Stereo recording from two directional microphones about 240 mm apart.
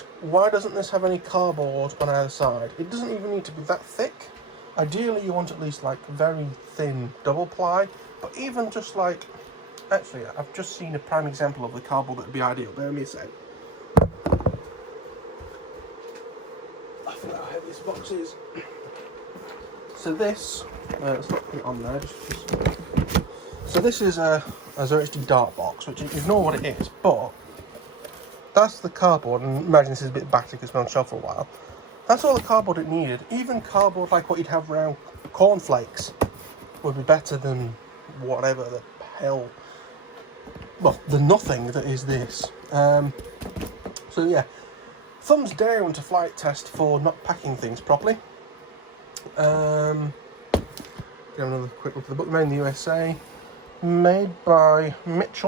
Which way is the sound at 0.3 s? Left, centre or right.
Centre.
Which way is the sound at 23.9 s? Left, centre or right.
Centre.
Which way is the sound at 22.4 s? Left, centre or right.
Right.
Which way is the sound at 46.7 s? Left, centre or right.
Right.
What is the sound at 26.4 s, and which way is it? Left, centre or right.
Speech, centre.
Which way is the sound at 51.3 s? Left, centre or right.
Centre.